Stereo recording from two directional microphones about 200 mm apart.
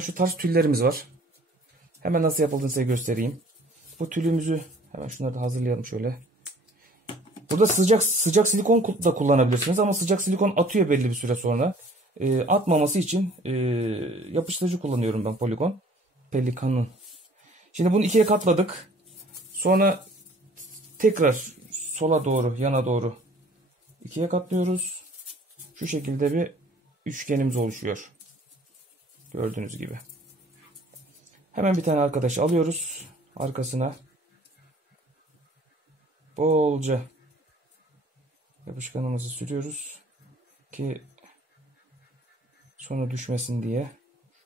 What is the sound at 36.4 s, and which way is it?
Speech, 35° right (ahead or behind).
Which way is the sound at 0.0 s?
45° right (ahead or behind).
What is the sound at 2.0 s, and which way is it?
Speech, 45° right (ahead or behind).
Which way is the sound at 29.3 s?
35° right (ahead or behind).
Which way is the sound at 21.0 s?
40° right (ahead or behind).